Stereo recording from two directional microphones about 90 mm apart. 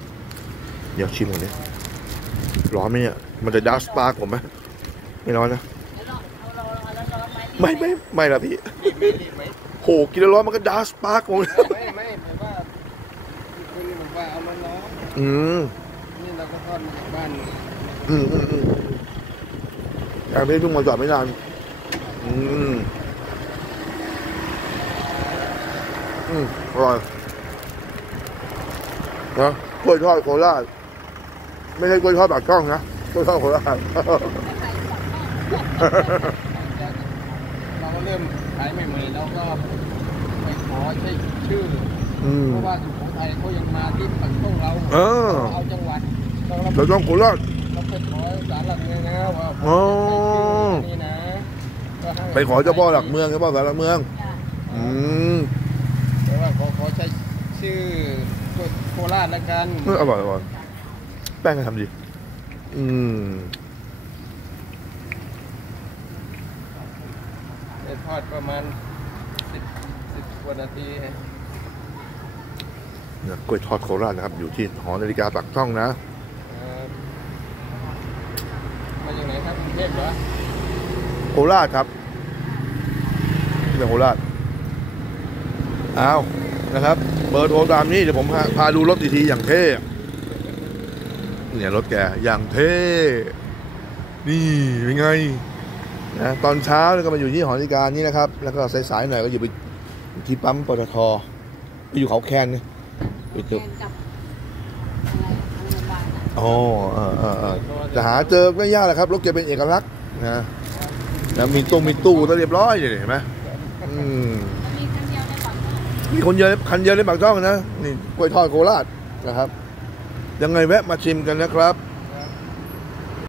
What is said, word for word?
เดี๋ยวชิมหน่อยดิร้อนไหมเนี่ยมันจะดัสปาร์กผมไหมไม่ร้อนนะไม่ไม่ไม่ละพี่โหกินแล้วร้อนมันก็ดัสปาร์กผมไม่ไม่หมายว่าคุณบอกว่าเอามันร้อนอืมนี่เราก็ทอดมาจากบ้านอืมอืมอืมแต่ไม่เพิ่งมาจอดไม่นานอืมอืมอร่อยนะกล้วยทอดโคราชไม่ใช่กล้วยทอดปากช่องนะกล้วยทอดโคราชเราก็เริ่มขายใหม่ๆแล้วก็ไปขอใช้ชื่อเพราะว่าสุโขทัยเขายังมาที่ปากช่องเราเอาจังหวัดเราต้องโคราชเราไปขอศาลหลักเมืองนะว่านี่นะไปขอเจ้าพ่อหลักเมืองเจ้าพ่อศาลหลักเมืองอืมแต่ว่าขอขอใช้ชื่อโคราชละกันอร่อยอร่อยแป้งก็ทำดีอืมทอดประมาณสิบสิบกว่านาทีเนี่ยกล้วยทอดโคราชนะครับอยู่ที่หอนาฬิกาปากช่องนะมาจากไหนครับกรุงเทพเหรอโคราชครับเรื่องโคราชอ้าวนะครับเบอร์โทรตามนี้เดี๋ยวผมพาดูรถอีกทีอย่างเท่เนี่ยรถแกอย่างเท่นี่เป็นไงนะตอนเช้าก็มาอยู่ที่หอนาฬิกานี่นะครับแล้วก็สายๆหน่อยก็อยู่ไปที่ปั๊มปตทไปอยู่เขาแคนเนี่ยไปเจออ๋อเออเออจะหาเจอไม่ยากเลยครับรถแกเป็นเอกลักษณ์นะแล้วมีตู้มีตู้ตัวเรียบร้อยเลยเห็นไหมอืมมีคนเยอะคันเยอะในปากช่องนะนี่กล้วยทอดโคราชนะครับยังไงแวะมาชิมกันนะครับ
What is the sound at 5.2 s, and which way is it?
Speech, 25° left (ahead or behind).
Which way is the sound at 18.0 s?
40° left (ahead or behind).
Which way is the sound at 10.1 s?
5° left (ahead or behind).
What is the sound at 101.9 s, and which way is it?
Speech, 90° left.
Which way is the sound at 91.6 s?
5° right (ahead or behind).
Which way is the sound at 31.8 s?
45° left (ahead or behind).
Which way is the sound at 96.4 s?
30° left (ahead or behind).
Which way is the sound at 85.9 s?
10° left (ahead or behind).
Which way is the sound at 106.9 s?
45° left (ahead or behind).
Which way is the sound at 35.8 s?
40° left (ahead or behind).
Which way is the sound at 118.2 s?
55° left (ahead or behind).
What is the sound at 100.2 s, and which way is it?
Speech, 45° left (ahead or behind).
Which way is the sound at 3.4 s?
Centre (ahead or behind).